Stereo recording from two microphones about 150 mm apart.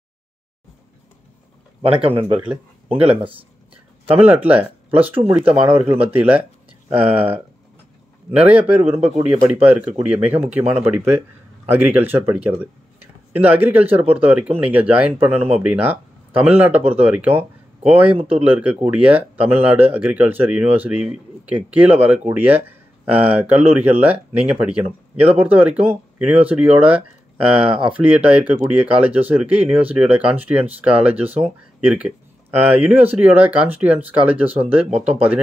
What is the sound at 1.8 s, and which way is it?
Speech, 40° right (ahead or behind).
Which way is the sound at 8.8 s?
15° right (ahead or behind).